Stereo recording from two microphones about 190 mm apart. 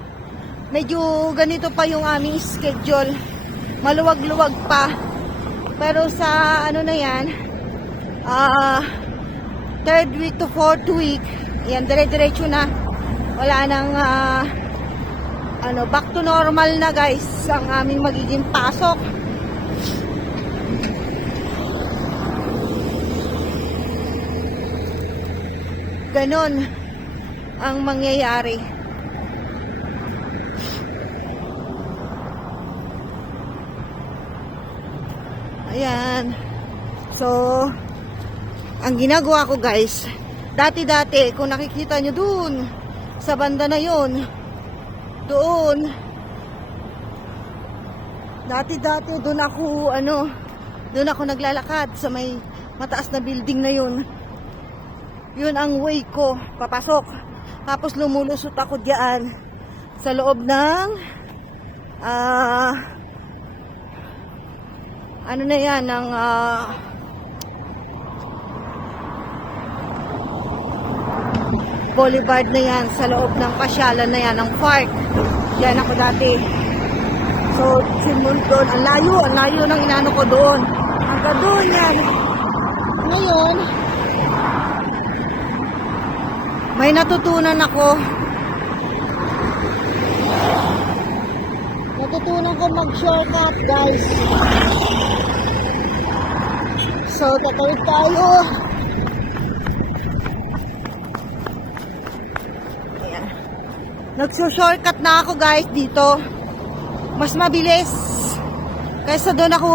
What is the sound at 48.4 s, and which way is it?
Speech, 10° left (ahead or behind).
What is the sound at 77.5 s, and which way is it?
Speech, 15° left (ahead or behind).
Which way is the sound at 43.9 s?
Centre (ahead or behind).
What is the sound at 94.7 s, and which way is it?
Vehicle, 35° right (ahead or behind).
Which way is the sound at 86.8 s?
Centre (ahead or behind).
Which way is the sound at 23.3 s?
40° right (ahead or behind).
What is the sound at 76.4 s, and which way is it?
Vehicle, 50° left (ahead or behind).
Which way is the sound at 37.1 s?
15° left (ahead or behind).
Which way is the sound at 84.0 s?
50° left (ahead or behind).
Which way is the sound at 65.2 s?
5° right (ahead or behind).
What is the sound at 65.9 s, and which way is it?
A woman's voice, centre (ahead or behind).